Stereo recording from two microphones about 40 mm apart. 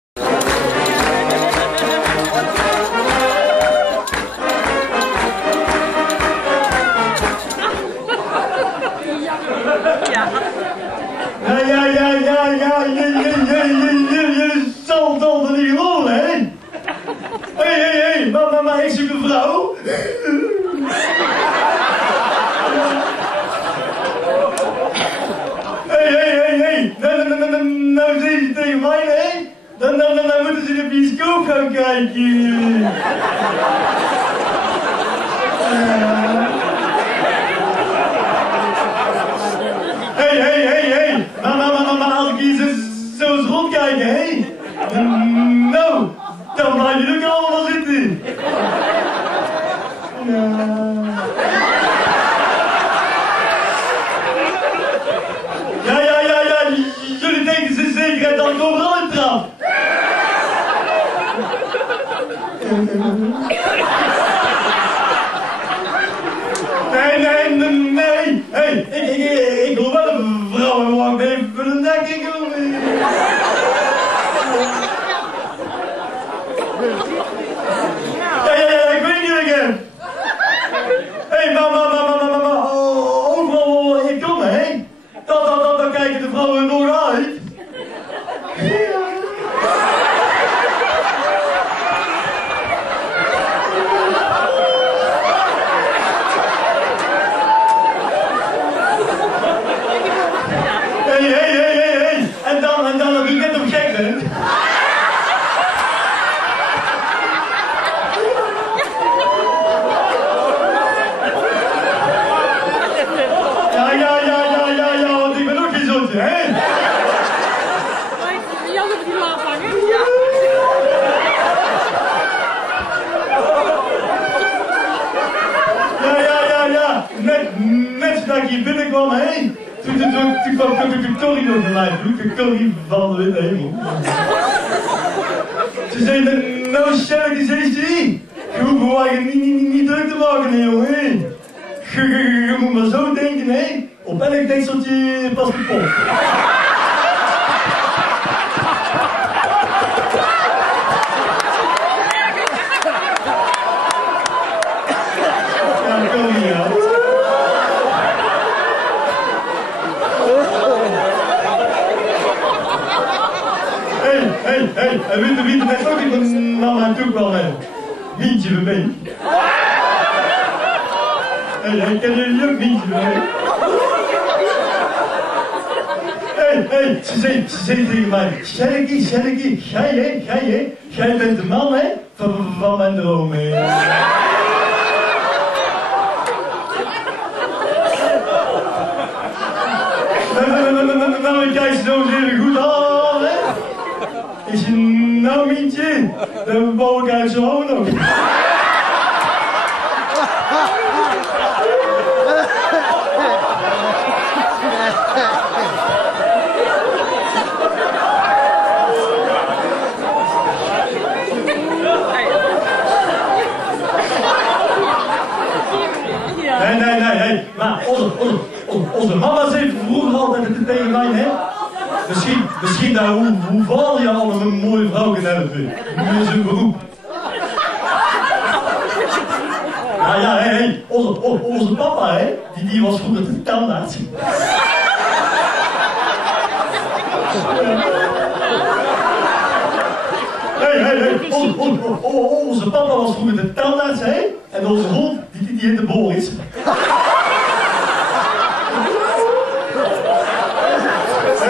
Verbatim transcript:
Ja, ja, ja, ja, ja, je, je, je, je, je zal het altijd niet geloven, hè? Hé, hé, hé, maar, maar, maar, ik zoek een vrouw. Hé, hé, hé, hé, nou, nou, nou, nou zeg je tegen mij, hè? Dan, dan, dan, dan moeten ze in de bioscoop gaan kijken. Hé, hé, hé, hé, maar, maar, maar, maar, als ik hier zo, zo eens rondkijken, hé? Nou, dan blijf je ook allemaal zitten. Ja. Ja, ja, ja, ja, jullie denken ze zekerheid dat ik overal in trap. Nee, nee, nee, nee. Hé, hey, ik, ik, ik wil wel een vrouw en wacht even voor de nek, ik wil niet. Ja, ja, ja, ik weet niet wat ik heb. Hé, hey, maar, maar, maar, maar, maar, maar, overal waar ik kom, hè? Dat, dat, dat, dan kijken de vrouwen nog uit. Hé, hé, hé, hé, hé. En dan, en dan, dan doe ik net op gek, hè? Ja, ja, ja, ja, ja, ja, want ik ben ook geen zotje, hè? Jan op die laag hangen? Ja. Ja, ja, ja, ja. Net, net zodat ik hier binnenkwam, hè? Toen, toen, toen, toen kwam de Corrie nog bij mij toe, de Corrie van de witte hemel. Ze zei, nou Sherry, die zei ze, je hoeft gewoon niet, niet, niet druk te maken, hè, jongen. Je, je, je moet maar zo denken, hè. Op elk dekseltje past de pot. Ja, dat kan niet uit. Hé, hé, hé, en weet je wie er net ook niet naar mij toe kwam, hè? Mientje van mij. Hé, hé, ken jullie ook Mientje van mij? Hé, hé, ze zei, ze zei tegen mij, Sherky, Sherky, gij, hè, gij, hè, gij bent de man, hè, van, van mijn droom, hè. Nou, ik kijk ze zo even goed aan, hè. Ik zeg, nou Mientje, dan bouw ik uit zo'n hoofd nog. Nee, nee, nee, nee, maar onze, onze, onze mama zei vroeger altijd tegen mij, hè. Misschien, misschien daar hoe, hoe val je al een mooie vrouw kan hebben. Nu is een beroep. Ja, ja, hé, hé, onze, onze papa, hè, die, die was vroeger de tandarts. Hé, hé, hé, onze papa was vroeger de tandarts, hè, en onze hond, die, die, die heette Boris.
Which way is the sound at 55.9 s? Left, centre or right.
Centre.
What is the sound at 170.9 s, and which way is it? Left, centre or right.
Run, right.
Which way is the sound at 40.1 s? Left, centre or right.
Centre.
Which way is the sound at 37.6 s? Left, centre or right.
Right.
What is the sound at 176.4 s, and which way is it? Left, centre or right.
A man's voice, left.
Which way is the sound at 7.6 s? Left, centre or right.
Right.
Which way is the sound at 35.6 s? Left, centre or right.
Centre.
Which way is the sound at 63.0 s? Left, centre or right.
Right.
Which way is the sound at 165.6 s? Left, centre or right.
Centre.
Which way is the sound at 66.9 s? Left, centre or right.
Centre.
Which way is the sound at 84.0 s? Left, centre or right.
Centre.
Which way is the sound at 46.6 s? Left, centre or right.
Centre.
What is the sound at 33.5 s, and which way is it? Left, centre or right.
Speech, right.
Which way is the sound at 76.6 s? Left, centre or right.
Right.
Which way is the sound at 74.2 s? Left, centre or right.
Centre.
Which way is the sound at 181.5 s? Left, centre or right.
Centre.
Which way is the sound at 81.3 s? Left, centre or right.
Centre.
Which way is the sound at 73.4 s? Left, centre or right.
Right.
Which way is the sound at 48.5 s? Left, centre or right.
Right.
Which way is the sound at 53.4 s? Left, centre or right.
Right.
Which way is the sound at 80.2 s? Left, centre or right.
Right.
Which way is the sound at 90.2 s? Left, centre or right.
Right.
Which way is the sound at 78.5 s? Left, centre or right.
Centre.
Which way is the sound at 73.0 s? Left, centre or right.
Centre.